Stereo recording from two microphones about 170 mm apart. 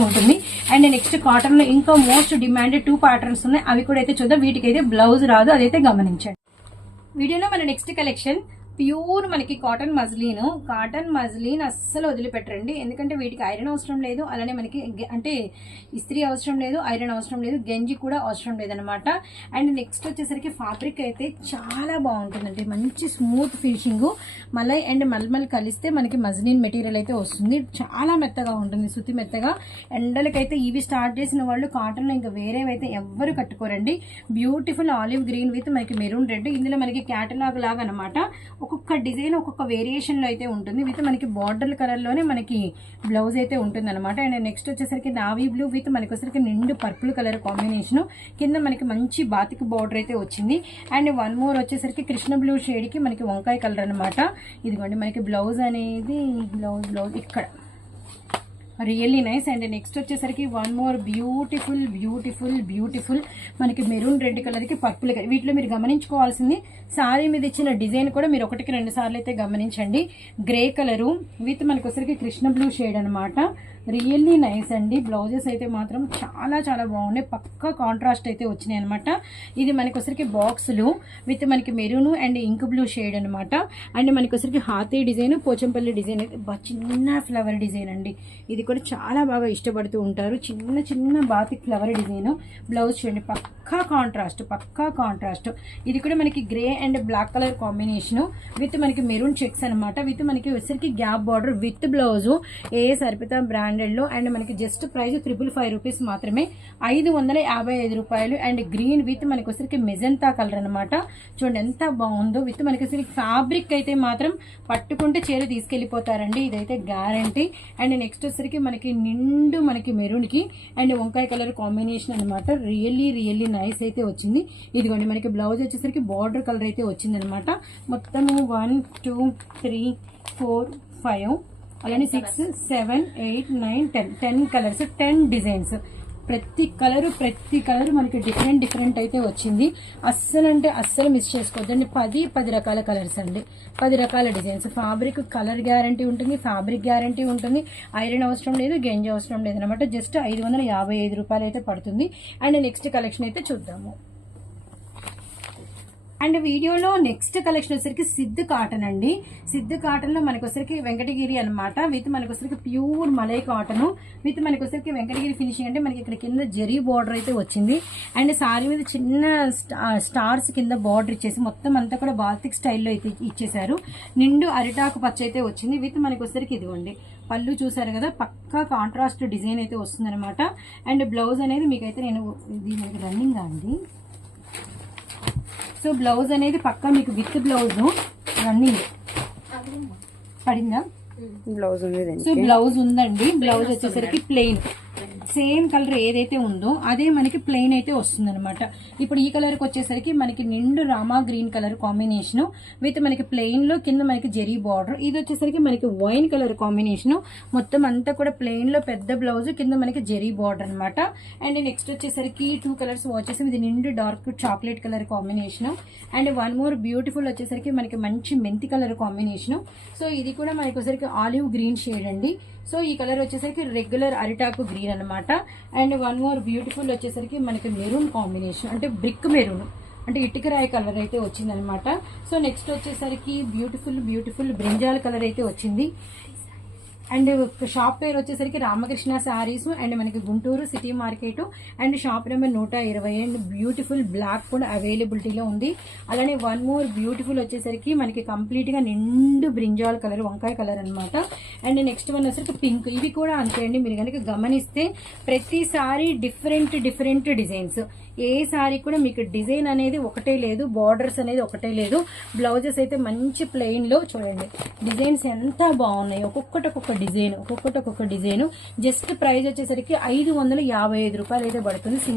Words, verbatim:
ఉంటుంది. And next cotton లో ఇంకా మోస్ట్ డిమాండెడ్ టూ ప్యాటర్న్స్ ఉన్నాయి, అవి కూడా అయితే చూద్దాం. వీటికైతే బ్లౌజ్ రాదు, అదైతే గమనించండి. వీడియోలో మన నెక్స్ట్ కలెక్షన్ ప్యూర్ మనకి కాటన్ మజ్లీన్. కాటన్ మజ్లీన్ అస్సలు వదిలిపెట్టండి, ఎందుకంటే వీటికి ఐరన్ అవసరం లేదు, అలానే మనకి అంటే ఇస్త్రీ అవసరం లేదు, ఐరన్ అవసరం లేదు, గంజి కూడా అవసరం లేదనమాట. అండ్ నెక్స్ట్ వచ్చేసరికి ఫ్యాబ్రిక్ అయితే చాలా బాగుంటుందండి, మంచి smooth finishing, malai and mulmul కలిస్తే మనకి మజ్లీన్ మెటీరియల్ అయితే వస్తుంది. చాలా మెత్తగా ఉంటుంది, శుతి మెత్తగా. ఎండలకైతే ఇవి స్టార్ట్ చేసిన వాళ్ళు కాటన్లో ఇంకా వేరేవైతే ఎవ్వరు కట్టుకోరండి. బ్యూటిఫుల్ ఆలివ్ గ్రీన్ విత్ మనకి మెరూన్ రెడ్, ఇందులో మనకి క్యాటలాగ్ లాగా అనమాట. ఒక్కొక్క డిజైన్ ఒక్కొక్క వేరియేషన్ లో అయితే ఉంటుంది. విత్ మనకి బార్డర్ కలర్ లోనే మనకి బ్లౌజ్ అయితే ఉంటుంది అనమాట. అండ్ నెక్స్ట్ వచ్చేసరికి నావీ బ్లూ విత్ మనకి వచ్చేసరికి నిండు పర్పుల్ కలర్ కాంబినేషన్, కింద మనకి మంచి బాతిక్ బార్డర్ అయితే వచ్చింది. అండ్ వన్ మోర్ వచ్చేసరికి కృష్ణ బ్లూ షేడ్ కి మనకి వంకాయ కలర్ అనమాట. ఇదిగోండి మనకి బ్లౌజ్ అనేది బ్లౌజ్ బ్లౌజ్ ఇక్కడ రియల్లీ నైస్. అండ్ నెక్స్ట్ వచ్చేసరికి one more beautiful beautiful beautiful మనకి మెరూన్ రెడ్ కలర్ కి పర్పుల్ కలర్. వీటిలో మీరు గమనించుకోవాల్సింది సారీ మీద ఇచ్చిన డిజైన్ కూడా మీరు ఒకటికి రెండు సార్లు అయితే గమనించండి. గ్రే కలరు విత్ మనకి వచ్చరికి కృష్ణ బ్లూ షేడ్ అనమాట. రియల్లీ నైస్ అండి. బ్లౌజెస్ అయితే మాత్రం చాలా చాలా బాగున్నాయి, పక్కా కాంట్రాస్ట్ అయితే వచ్చినాయి అనమాట. ఇది మనకి వచ్చరికి బాక్సులు విత్ మనకి maroon and ink blue shade అనమాట. అండ్ మనకి వచ్చరికి హాతీ డిజైన్, పోచంపల్లి డిజైన్ అయితే చిన్న ఫ్లవర్ డిజైన్ అండి. ఇది కూడా చాలా బాగా ఇష్టపడుతూ ఉంటారు, చిన్న చిన్న బాతిక్ ఫ్లవర్ డిజైన్. బ్లౌజ్ చూడండి పక్కా కాంట్రాస్ట్, పక్కా కాంట్రాస్ట్. ఇది కూడా మనకి grey and black colour combination with మనకి మెరూన్ చెక్స్ అనమాట. విత్ మనకి వచ్చరికి gap border with blouse, A సరిపిత branded లో. అండ్ మనకి just price triple five rupees మాత్రమే, ఐదు వందల యాభై ఐదు రూపాయలు. అండ్ గ్రీన్ విత్ మనకి వచ్చరికి మెజంతా కలర్ అనమాట. చూడండి ఎంత బాగుందో. విత్ మనకి వచ్చరికి ఫ్యాబ్రిక్ అయితే మాత్రం పట్టుకుంటే చీర తీసుకెళ్లిపోతారండి, ఇదైతే గ్యారంటీ. అండ్ నెక్స్ట్ వచ్చరికి మనకి నిండు మనకి మెరూన్ కి అండ్ వంకాయ కలర్ కాంబినేషన్ అనమాట. రియల్లీ రియల్లీ నైస్ అయితే వచ్చింది. ఇదిగోండి మనకి బ్లౌజ్ వచ్చేసరికి బార్డర్ కలర్ అయితే వచ్చింది అనమాట. మొత్తము one two three four five అలానే six seven eight nine ten ten colours, ten designs. ప్రతి కలర్ ప్రతి కలర్ మనకి డిఫరెంట్ డిఫరెంట్ అయితే వచ్చింది. అస్సలు అంటే అస్సలు మిస్ చేసుకోవద్దండి. పది పది రకాల కలర్స్ అండి, పది రకాల డిజైన్స్. ఫ్యాబ్రిక్ కలర్ గ్యారంటీ ఉంటుంది, ఫ్యాబ్రిక్ గ్యారంటీ ఉంటుంది, ఐరన్ అవసరం లేదు, గంజి అవసరం లేదు అనమాట. జస్ట్ ఐదు వందల యాభై ఐదు రూపాయలు అయితే పడుతుంది. అండ్ నెక్స్ట్ కలెక్షన్ అయితే చూద్దాము. అండ్ వీడియోలో నెక్స్ట్ కలెక్షన్ వచ్చరికి సిద్ధ్ కాటన్ అండి. సిద్ధ్ కాటన్ లో మనకి వచ్చరికి వెంకటగిరి అనమాట. విత్ మనకి వచ్చరికి ప్యూర్ మలై కాటన్ విత్ మనకి వచ్చరికి వెంకటగిరి ఫినిషింగ్. అంటే మనకి ఇక్కడ కింద జరీ బార్డర్ అయితే వచ్చింది. అండ్ సారీ మీద చిన్న స్టార్స్ కింద బార్డర్ ఇచ్చేసి మొత్తం అంతా కూడా బాతిక్ స్టైల్లో అయితే ఇచ్చేసారు. నిండు అరిటాకు పచ్చ అయితే వచ్చింది. విత్ మనకి వచ్చరికి ఇదిగోండి పళ్ళు చూసారు కదా, పక్కా కాంట్రాస్ట్ డిజైన్ అయితే వస్తుంది అనమాట. అండ్ బ్లౌజ్ అనేది మీకైతే నేను ఇది రన్నింగ్ అండి. సో బ్లౌజ్ అనేది పక్కా మీకు విత్ బ్లౌజ్ రన్నింగ్ పడిందా, బ్లౌజ్ ఉంది. సో బ్లౌజ్ ఉందండి. బ్లౌజ్ వచ్చేసరికి ప్లెయిన్, సేమ్ కలర్ ఏదైతే ఉందో అదే మనకి ప్లెయిన్ అయితే వస్తుంది అనమాట. ఇప్పుడు ఈ కలర్ కి వచ్చేసరికి మనకి నిండు Rama green colour combination with మనకి ప్లెయిన్ లో కింద మనకి జెరీ బార్డర్. ఇది వచ్చేసరికి మనకి వైన్ కలర్ కాంబినేషన్, మొత్తం అంతా కూడా ప్లెయిన్ లో పెద్ద బ్లౌజ్, కింద మనకి జెరీ బార్డర్ అనమాట. అండ్ నెక్స్ట్ వచ్చేసరికి టూ కలర్స్ వచ్చేసి ఇది నిండు dark chocolate colour combination. And one more beautiful వచ్చేసరికి మనకి మంచి మెంతి కలర్ కాంబినేషన్. సో ఇది కూడా మనకి వచ్చేసరికి ఆలివ్ గ్రీన్ షేడ్ అండి. సో ఈ కలర్ వచ్చేసరికి రెగ్యులర్ అరిటాకు గ్రీన్ అనమాట. అండ్ వన్ మోర్ బ్యూటిఫుల్ వచ్చేసరికి మనకి మెరూన్ కాంబినేషన్, అంటే బ్రిక్ మెరూన్, అంటే ఇటుక రాయి కలర్ అయితే వచ్చింది అనమాట. సో నెక్స్ట్ వచ్చేసరికి బ్యూటిఫుల్ బ్యూటిఫుల్ బ్రింజాల్ కలర్ అయితే వచ్చింది. అండ్ షాప్ పేరు వచ్చేసరికి రామకృష్ణ శారీస్ అండ్ మనకి Guntur city market. And shop number నూట ఇరవై. అండ్ బ్యూటిఫుల్ బ్లాక్ కూడా అవైలబిలిటీలో ఉంది. అలానే వన్ మోర్ బ్యూటిఫుల్ వచ్చేసరికి మనకి కంప్లీట్ గా నిండు బ్రింజాల్ కలర్, వంకాయ కలర్ అనమాట. అండ్ నెక్స్ట్ వన్ వచ్చేసరికి పింక్. ఇవి కూడా అంతే అండి, మీరు కనుక గమనిస్తే ప్రతిసారి డిఫరెంట్ డిఫరెంట్ డిజైన్స్. ఏ సారీ కూడా మీకు డిజైన్ అనేది ఒకటే లేదు, బార్డర్స్ అనేది ఒకటే లేదు. బ్లౌజెస్ అయితే మంచి ప్లెయిన్ లో చూడండి, డిజైన్స్ ఎంత బాగున్నాయి, ఒక్కొక్కటి ఒక్కొక్క డిజైన్, ఒక్కొక్కటి ఒక్కొక్క డిజైన్. జస్ట్ ప్రైస్ వచ్చేసరికి ఐదు వందల యాభై ఐదు రూపాయలు అయితే పడుతుంది.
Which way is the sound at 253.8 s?
5° left (ahead or behind).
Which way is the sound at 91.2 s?
5° left (ahead or behind).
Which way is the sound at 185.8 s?
10° left (ahead or behind).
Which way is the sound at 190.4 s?
10° left (ahead or behind).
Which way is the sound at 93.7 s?
5° left (ahead or behind).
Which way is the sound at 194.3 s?
50° left (ahead or behind).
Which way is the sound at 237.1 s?
20° left (ahead or behind).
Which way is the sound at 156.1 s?
15° left (ahead or behind).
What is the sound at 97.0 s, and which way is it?
A woman's voice, 15° left (ahead or behind).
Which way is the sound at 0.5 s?
5° left (ahead or behind).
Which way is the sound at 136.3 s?
20° left (ahead or behind).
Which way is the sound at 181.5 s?
10° left (ahead or behind).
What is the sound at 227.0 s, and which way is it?
A woman's voice, 25° left (ahead or behind).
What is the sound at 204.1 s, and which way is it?
A woman's voice, 15° left (ahead or behind).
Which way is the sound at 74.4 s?
Centre (ahead or behind).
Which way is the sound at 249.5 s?
10° left (ahead or behind).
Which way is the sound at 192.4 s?
35° left (ahead or behind).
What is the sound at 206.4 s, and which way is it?
Speech, 10° left (ahead or behind).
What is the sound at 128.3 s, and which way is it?
A woman's voice, 5° left (ahead or behind).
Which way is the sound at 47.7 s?
15° left (ahead or behind).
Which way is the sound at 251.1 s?
30° left (ahead or behind).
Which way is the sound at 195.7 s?
45° left (ahead or behind).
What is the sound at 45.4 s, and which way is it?
Speech, 10° left (ahead or behind).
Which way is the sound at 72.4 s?
10° left (ahead or behind).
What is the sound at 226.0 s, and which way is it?
Speech, 35° left (ahead or behind).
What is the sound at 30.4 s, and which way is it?
A woman's voice, 5° left (ahead or behind).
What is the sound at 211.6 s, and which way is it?
A woman's voice, 30° left (ahead or behind).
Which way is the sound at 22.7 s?
10° left (ahead or behind).